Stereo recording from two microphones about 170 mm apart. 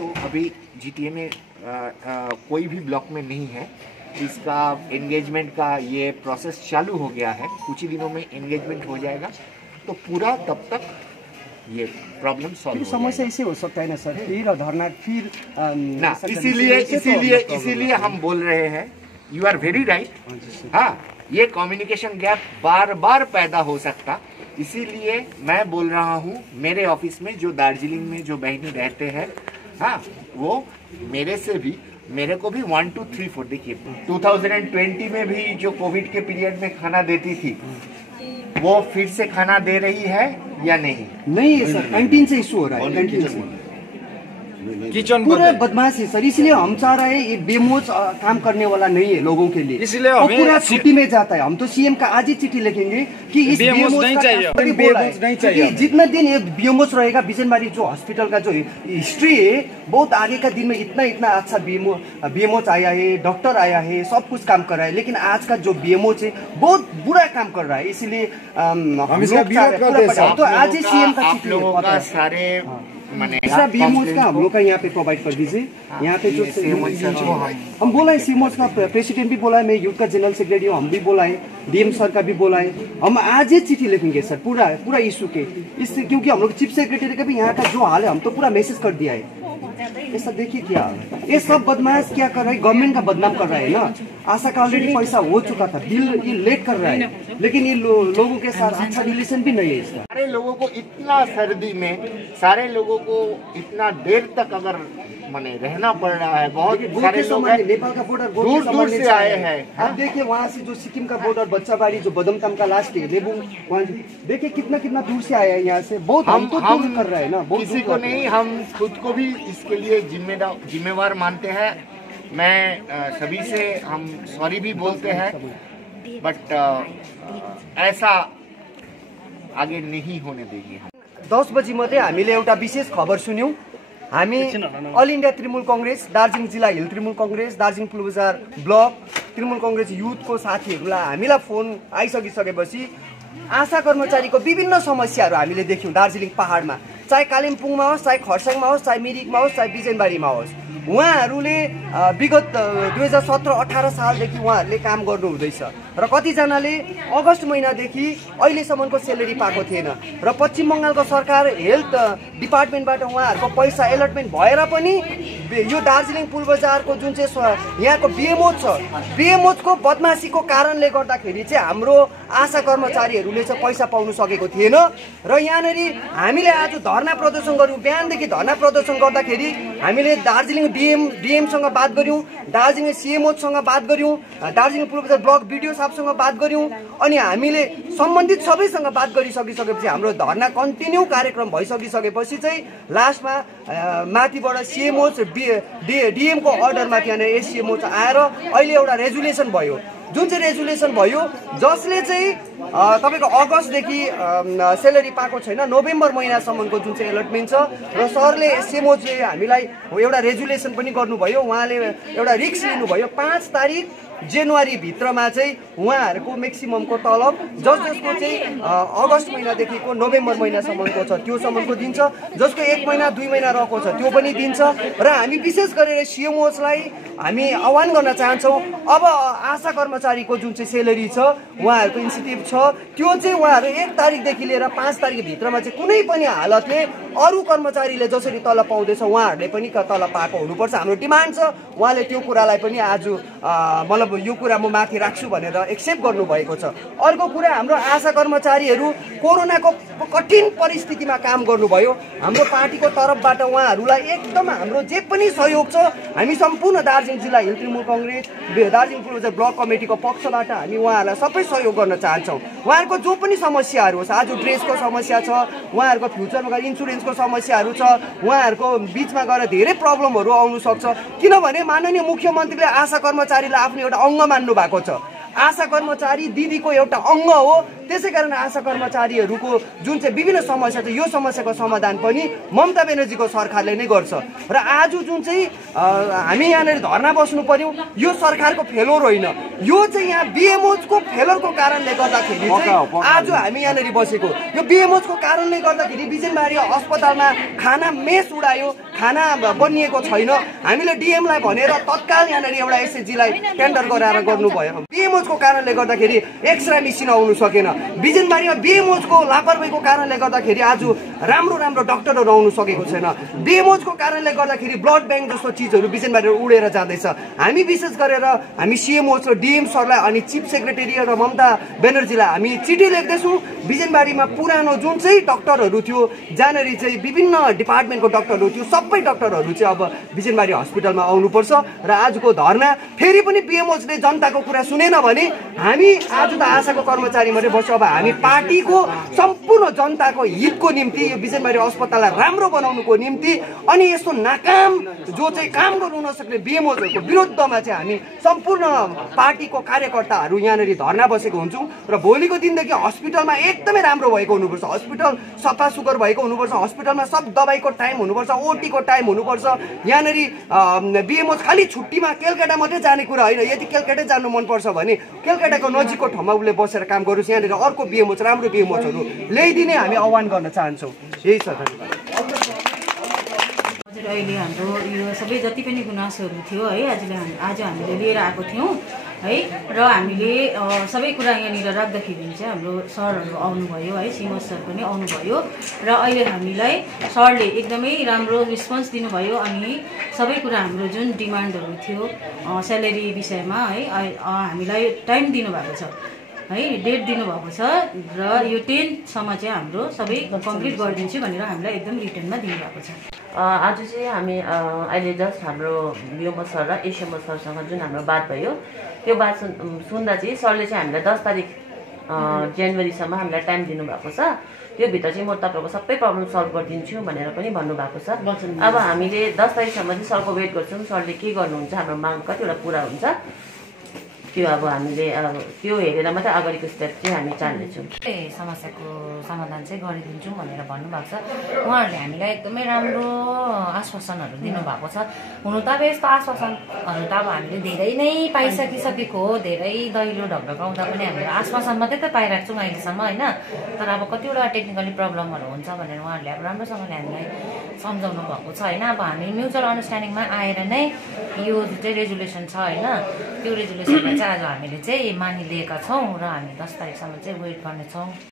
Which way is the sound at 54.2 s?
10° left (ahead or behind).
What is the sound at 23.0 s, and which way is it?
A man's voice, 5° right (ahead or behind).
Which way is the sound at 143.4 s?
10° right (ahead or behind).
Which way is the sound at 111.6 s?
35° left (ahead or behind).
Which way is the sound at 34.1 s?
15° right (ahead or behind).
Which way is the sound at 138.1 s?
10° right (ahead or behind).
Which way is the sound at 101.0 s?
10° right (ahead or behind).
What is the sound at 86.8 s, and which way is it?
Speech, 25° left (ahead or behind).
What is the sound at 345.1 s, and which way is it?
A woman's voice, 10° right (ahead or behind).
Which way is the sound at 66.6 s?
15° right (ahead or behind).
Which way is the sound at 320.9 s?
10° right (ahead or behind).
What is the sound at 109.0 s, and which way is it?
A man's voice, 5° right (ahead or behind).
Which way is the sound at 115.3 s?
30° left (ahead or behind).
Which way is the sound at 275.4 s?
10° right (ahead or behind).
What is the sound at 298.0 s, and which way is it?
A man's voice, 10° right (ahead or behind).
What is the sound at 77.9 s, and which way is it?
A man's voice, 40° left (ahead or behind).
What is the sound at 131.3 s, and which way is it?
Speech, 10° right (ahead or behind).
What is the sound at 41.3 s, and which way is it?
Speech, 30° left (ahead or behind).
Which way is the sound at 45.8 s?
30° left (ahead or behind).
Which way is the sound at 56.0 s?
20° right (ahead or behind).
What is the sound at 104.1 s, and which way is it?
A man's voice, 15° right (ahead or behind).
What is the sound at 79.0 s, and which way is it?
A man's voice, 30° left (ahead or behind).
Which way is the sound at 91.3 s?
35° left (ahead or behind).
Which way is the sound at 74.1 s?
45° left (ahead or behind).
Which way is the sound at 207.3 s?
10° right (ahead or behind).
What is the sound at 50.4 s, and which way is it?
A woman's voice, 25° left (ahead or behind).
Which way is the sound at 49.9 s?
Centre (ahead or behind).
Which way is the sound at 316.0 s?
5° right (ahead or behind).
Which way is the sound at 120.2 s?
10° right (ahead or behind).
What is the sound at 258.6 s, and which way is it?
A man's voice, 10° right (ahead or behind).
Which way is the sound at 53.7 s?
25° left (ahead or behind).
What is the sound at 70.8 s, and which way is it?
Speech, 90° right.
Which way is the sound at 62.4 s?
15° right (ahead or behind).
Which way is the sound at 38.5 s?
15° right (ahead or behind).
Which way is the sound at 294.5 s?
30° right (ahead or behind).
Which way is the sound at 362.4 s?
25° right (ahead or behind).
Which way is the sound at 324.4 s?
15° right (ahead or behind).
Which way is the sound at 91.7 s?
35° left (ahead or behind).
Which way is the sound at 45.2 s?
35° left (ahead or behind).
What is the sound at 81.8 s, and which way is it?
A man's voice, 35° left (ahead or behind).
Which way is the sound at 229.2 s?
10° right (ahead or behind).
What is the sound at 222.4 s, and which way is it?
A man's voice, centre (ahead or behind).